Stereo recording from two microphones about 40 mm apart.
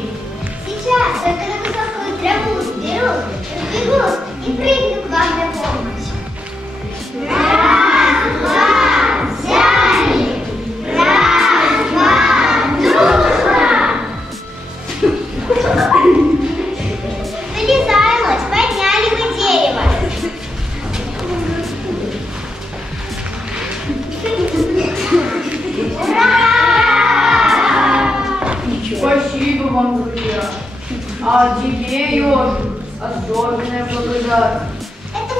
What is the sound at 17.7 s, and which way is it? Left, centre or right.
Children playing, centre.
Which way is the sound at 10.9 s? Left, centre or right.
Centre.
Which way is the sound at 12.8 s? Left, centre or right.
Centre.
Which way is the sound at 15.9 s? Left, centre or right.
Right.